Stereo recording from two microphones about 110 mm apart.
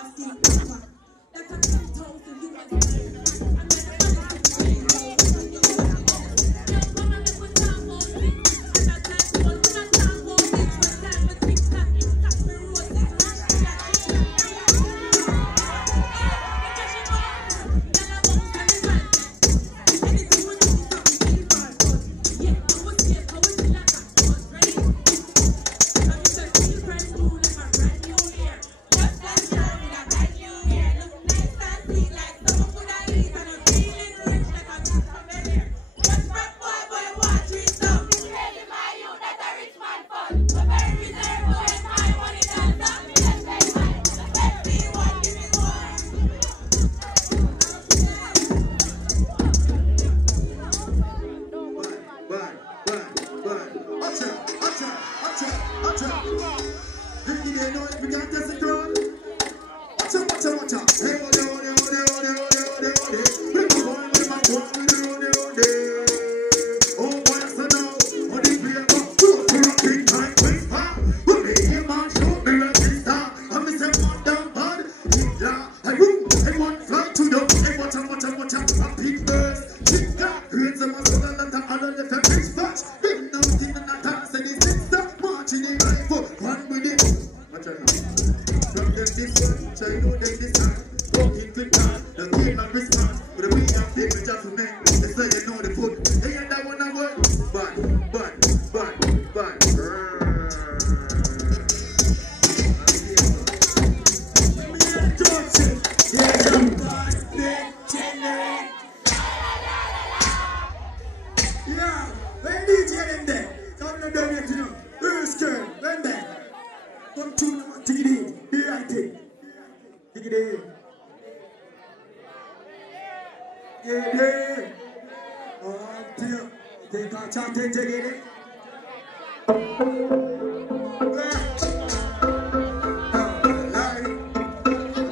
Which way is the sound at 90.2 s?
30° left (ahead or behind).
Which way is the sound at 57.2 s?
30° left (ahead or behind).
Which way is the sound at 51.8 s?
20° left (ahead or behind).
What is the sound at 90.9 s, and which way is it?
Music, 30° left (ahead or behind).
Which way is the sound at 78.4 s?
65° left (ahead or behind).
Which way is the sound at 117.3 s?
20° left (ahead or behind).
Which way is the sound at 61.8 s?
25° left (ahead or behind).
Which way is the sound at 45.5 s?
25° left (ahead or behind).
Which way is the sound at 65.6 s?
20° left (ahead or behind).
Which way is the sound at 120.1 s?
20° left (ahead or behind).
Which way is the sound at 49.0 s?
20° left (ahead or behind).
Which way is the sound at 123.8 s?
20° left (ahead or behind).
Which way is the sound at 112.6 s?
20° left (ahead or behind).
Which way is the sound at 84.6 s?
25° left (ahead or behind).